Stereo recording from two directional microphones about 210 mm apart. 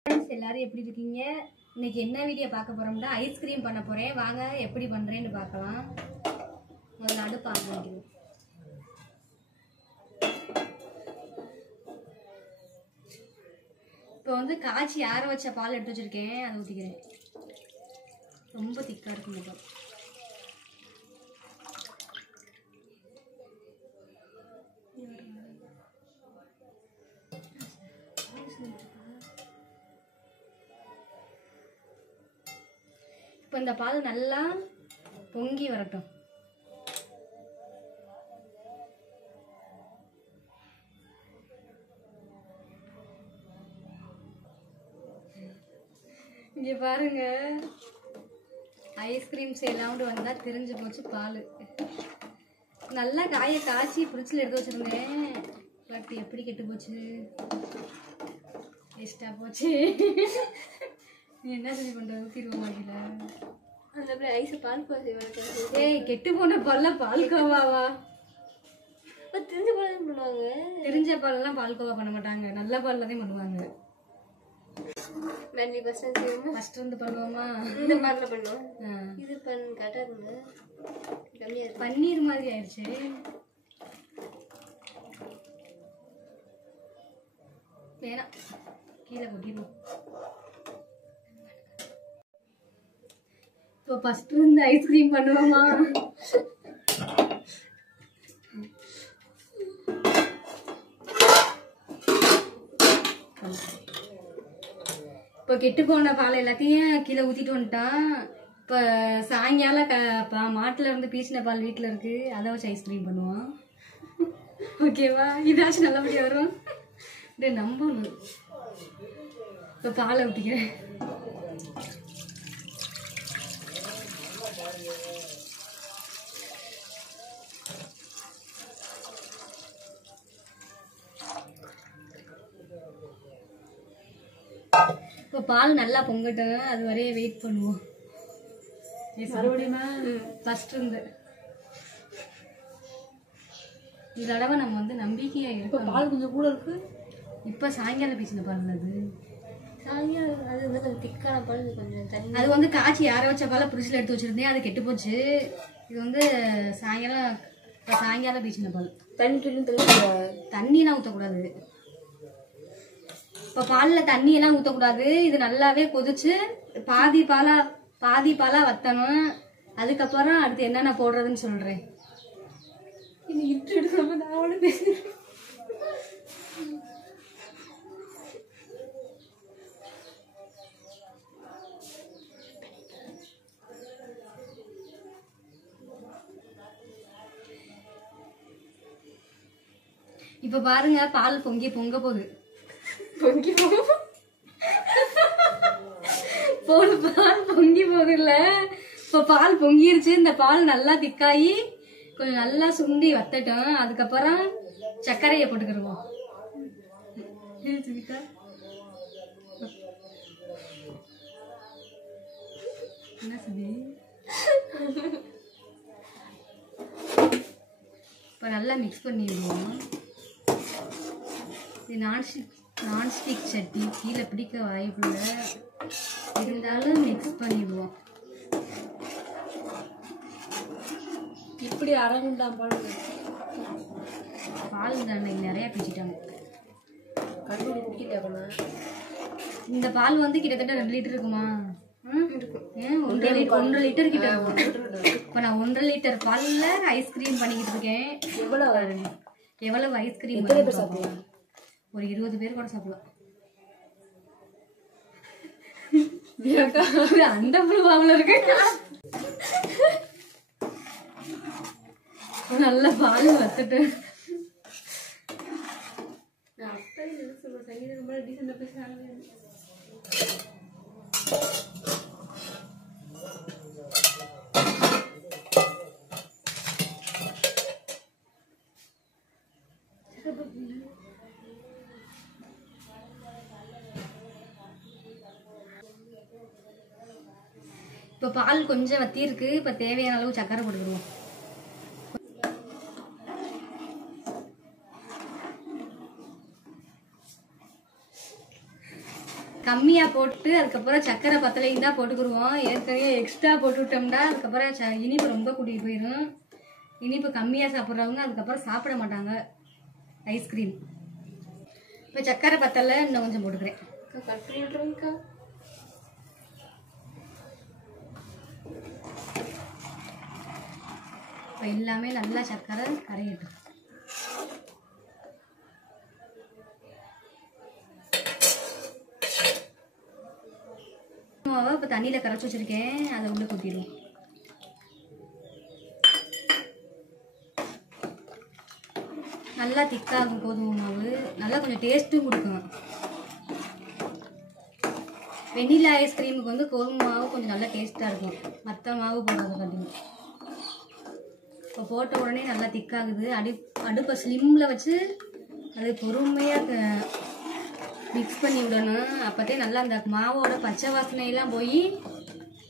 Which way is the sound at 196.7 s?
50° left (ahead or behind).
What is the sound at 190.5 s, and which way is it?
A woman's voice, 45° left (ahead or behind).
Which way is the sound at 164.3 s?
45° left (ahead or behind).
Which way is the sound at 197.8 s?
50° left (ahead or behind).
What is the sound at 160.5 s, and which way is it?
A woman's voice, 50° left (ahead or behind).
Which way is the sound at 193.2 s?
55° left (ahead or behind).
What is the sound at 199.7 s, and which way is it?
A woman's voice, 40° left (ahead or behind).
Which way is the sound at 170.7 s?
50° left (ahead or behind).